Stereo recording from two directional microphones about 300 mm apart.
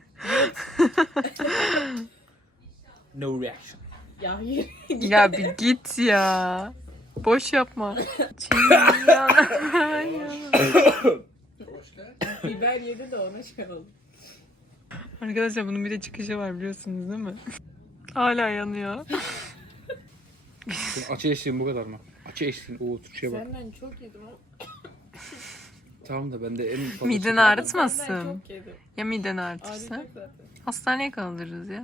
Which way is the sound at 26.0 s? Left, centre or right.
Right.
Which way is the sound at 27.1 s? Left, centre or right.
Centre.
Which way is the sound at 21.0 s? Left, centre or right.
Right.